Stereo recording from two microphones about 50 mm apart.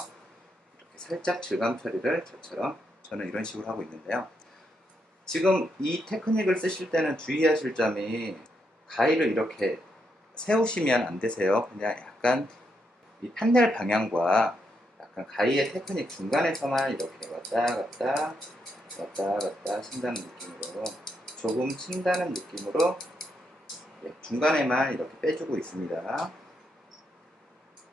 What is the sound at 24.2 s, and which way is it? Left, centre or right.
Speech, centre.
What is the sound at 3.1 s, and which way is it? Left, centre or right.
Speech, centre.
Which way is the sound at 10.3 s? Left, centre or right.
Centre.